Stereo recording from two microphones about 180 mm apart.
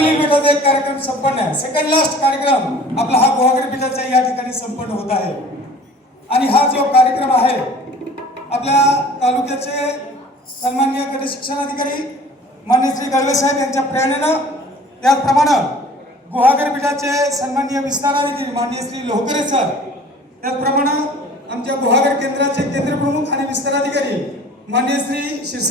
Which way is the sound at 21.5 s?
75° right (ahead or behind).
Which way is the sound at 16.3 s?
10° right (ahead or behind).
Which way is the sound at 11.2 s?
30° left (ahead or behind).